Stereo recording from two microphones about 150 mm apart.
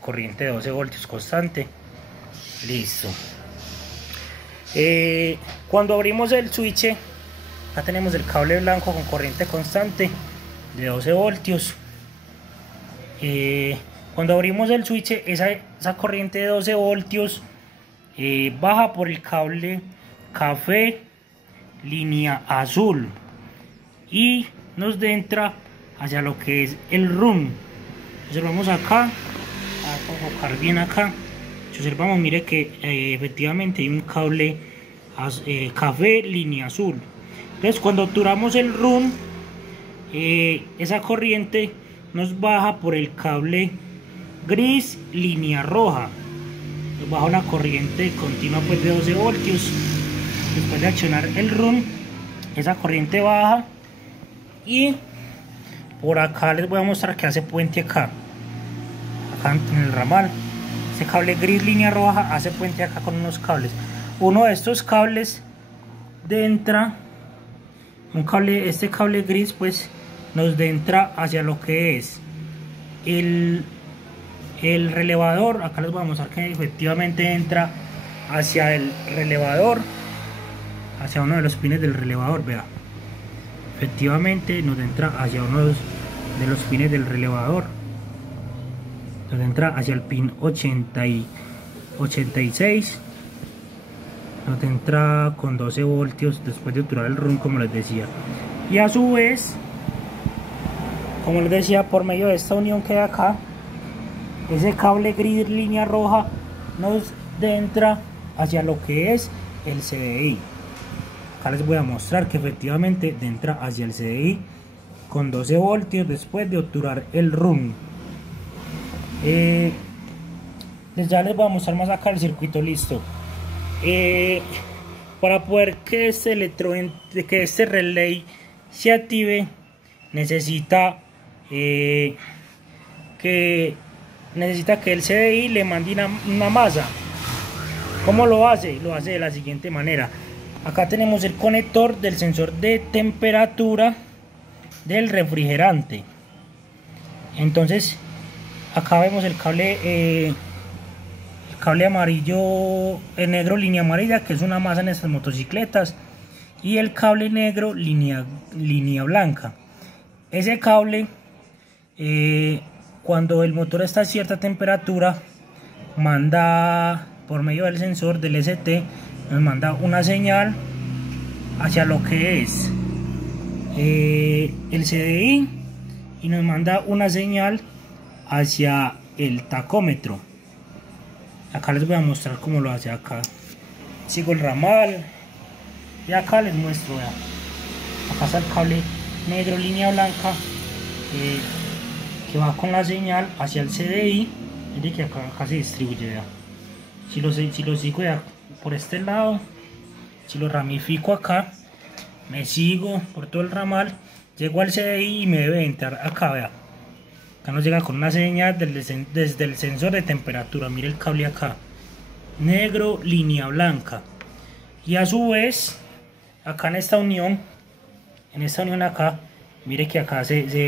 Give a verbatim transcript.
corriente de doce voltios constante. Listo. Eh, cuando abrimos el switch, acá tenemos el cable blanco con corriente constante de doce voltios. Eh, cuando abrimos el switch, esa, esa corriente de doce voltios eh, baja por el cable café línea azul y nos entra hacia lo que es el run. Observamos acá, vamos a enfocar bien acá. Si observamos, mire que eh, efectivamente hay un cable eh, café línea azul. Entonces cuando obturamos el run, eh, esa corriente nos baja por el cable gris línea roja. Nos baja una corriente continua pues de doce voltios. Después de accionar el run, esa corriente baja y por acá les voy a mostrar que hace puente acá. Acá en el ramal. Este cable gris línea roja hace puente acá con unos cables. Uno de estos cables entra, un cable, este cable gris pues nos entra hacia lo que es el, el relevador. Acá les voy a mostrar que efectivamente entra hacia el relevador, hacia uno de los pines del relevador. Vea, efectivamente nos entra hacia uno de los pines del relevador. Nos entra hacia el pin ochenta y seis. Nos entra con doce voltios después de obturar el run, como les decía. Y a su vez, como les decía, por medio de esta unión que hay acá, ese cable gris línea roja nos entra hacia lo que es el C D I. Acá les voy a mostrar que efectivamente entra hacia el C D I con doce voltios después de obturar el run. Eh, ya les voy a mostrar más acá el circuito. Listo. Eh, para poder que este electro que este relay se active, necesita eh, que necesita que el C D I le mande una, una masa. ¿Cómo lo hace? Lo hace de la siguiente manera. Acá tenemos el conector del sensor de temperatura del refrigerante. Entonces acá vemos el cable eh, el cable amarillo, el negro línea amarilla, que es una masa en estas motocicletas, y el cable negro línea, línea blanca. Ese cable eh, cuando el motor está a cierta temperatura, manda por medio del sensor del S T, nos manda una señal hacia lo que es eh, el C D I y nos manda una señal hacia el tacómetro. Acá les voy a mostrar cómo lo hace. Acá sigo el ramal y acá les muestro. Vean. Acá está el cable negro línea blanca eh, que va con la señal hacia el C D I. Miren que acá, acá se distribuye. Vean. Si lo, si lo sigo de, por este lado, si lo ramifico acá, me sigo por todo el ramal, llego al C D I y me debe entrar acá. Vean. Acá nos llega con una señal desde, desde el sensor de temperatura. Mire el cable acá, negro línea blanca. Y a su vez, acá en esta unión, en esta unión acá, mire que acá se, se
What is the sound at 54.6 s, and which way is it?
Speech, 25° left (ahead or behind).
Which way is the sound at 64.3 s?
10° left (ahead or behind).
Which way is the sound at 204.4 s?
15° left (ahead or behind).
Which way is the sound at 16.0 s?
15° left (ahead or behind).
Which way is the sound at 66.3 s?
15° left (ahead or behind).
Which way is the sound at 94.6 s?
10° left (ahead or behind).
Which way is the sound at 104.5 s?
15° left (ahead or behind).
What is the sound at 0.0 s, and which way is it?
Speech, 10° left (ahead or behind).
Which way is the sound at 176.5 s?
5° left (ahead or behind).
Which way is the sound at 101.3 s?
50° left (ahead or behind).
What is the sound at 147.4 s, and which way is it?
Speech, 10° left (ahead or behind).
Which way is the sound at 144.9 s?
10° left (ahead or behind).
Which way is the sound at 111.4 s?
20° left (ahead or behind).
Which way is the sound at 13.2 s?
5° left (ahead or behind).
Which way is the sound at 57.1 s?
25° left (ahead or behind).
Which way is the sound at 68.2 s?
15° left (ahead or behind).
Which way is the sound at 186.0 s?
10° left (ahead or behind).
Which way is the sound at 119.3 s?
20° left (ahead or behind).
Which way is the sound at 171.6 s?
5° left (ahead or behind).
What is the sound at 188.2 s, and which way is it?
Speech, 5° right (ahead or behind).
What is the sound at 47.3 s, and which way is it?
Speech, centre (ahead or behind).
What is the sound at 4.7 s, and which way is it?
Speech, 20° left (ahead or behind).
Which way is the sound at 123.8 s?
45° left (ahead or behind).